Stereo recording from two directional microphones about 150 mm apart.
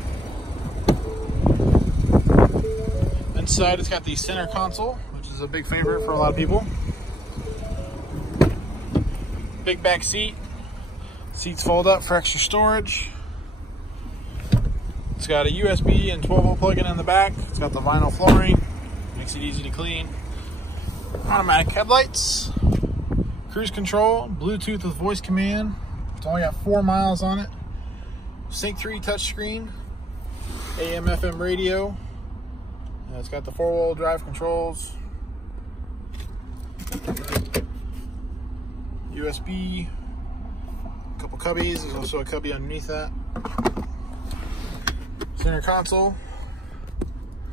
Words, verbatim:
Inside it's got the center console, which is a big favorite for a lot of people. Big back seat. Seats fold up for extra storage. It's got a U S B and twelve volt plug-in in the back. It's got the vinyl flooring. Makes it easy to clean. Automatic headlights. Cruise control. Bluetooth with voice command. It's only got four miles on it. Sync three touchscreen. A M F M radio. And it's got the four-wheel drive controls. U S B. A couple cubbies. There's also a cubby underneath that. Center console.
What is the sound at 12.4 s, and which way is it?
Speech, 40° left (ahead or behind).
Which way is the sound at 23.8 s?
Centre (ahead or behind).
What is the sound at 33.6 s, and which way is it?
Speech, 20° left (ahead or behind).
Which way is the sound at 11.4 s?
20° left (ahead or behind).